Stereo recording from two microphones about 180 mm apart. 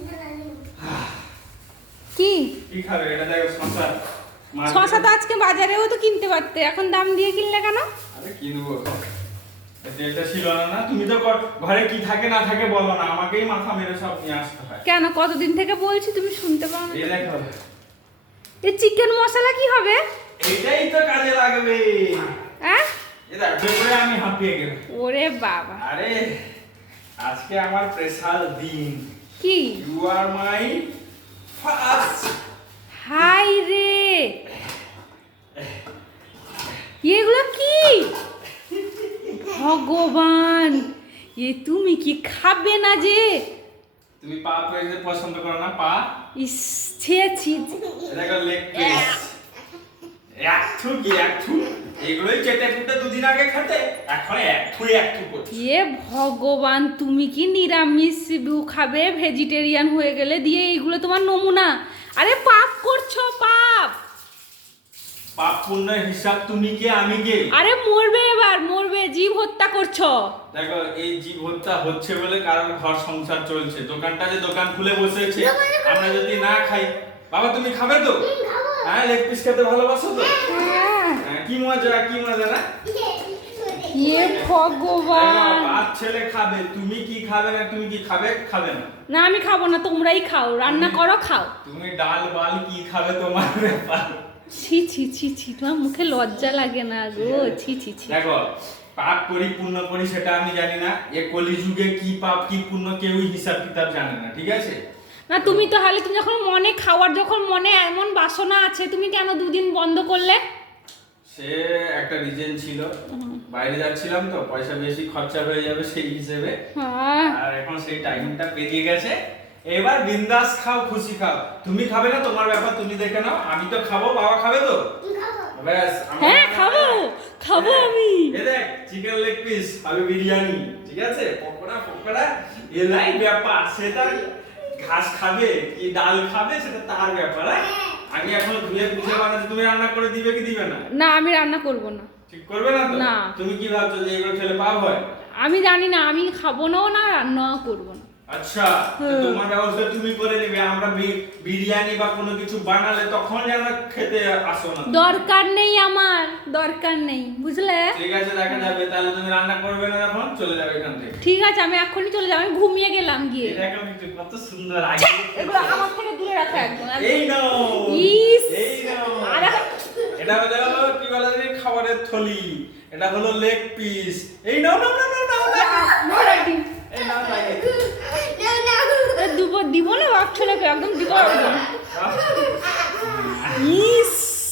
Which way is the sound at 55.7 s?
25° left (ahead or behind).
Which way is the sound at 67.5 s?
25° left (ahead or behind).